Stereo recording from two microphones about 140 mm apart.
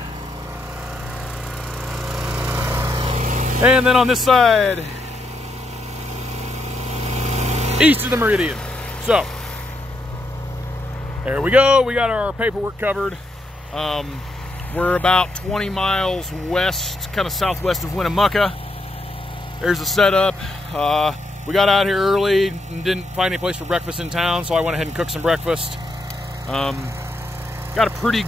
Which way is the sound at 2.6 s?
15° right (ahead or behind).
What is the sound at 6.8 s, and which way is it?
Vehicle, 55° right (ahead or behind).